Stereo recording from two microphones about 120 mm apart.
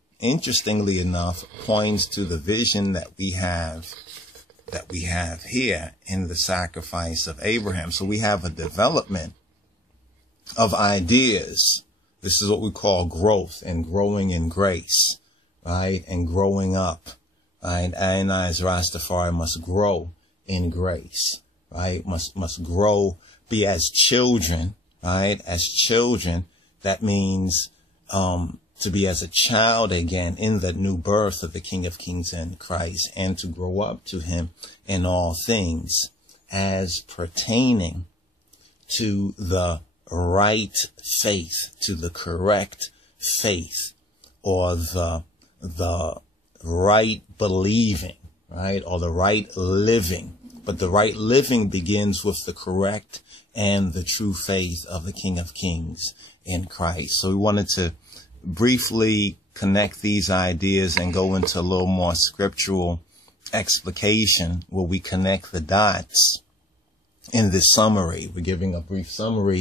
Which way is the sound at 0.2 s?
55° left (ahead or behind).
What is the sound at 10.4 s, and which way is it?
A man's voice, 40° left (ahead or behind).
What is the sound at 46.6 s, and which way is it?
Speech, 50° left (ahead or behind).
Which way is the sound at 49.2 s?
45° left (ahead or behind).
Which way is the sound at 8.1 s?
30° left (ahead or behind).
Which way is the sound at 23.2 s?
45° left (ahead or behind).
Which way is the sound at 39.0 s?
60° left (ahead or behind).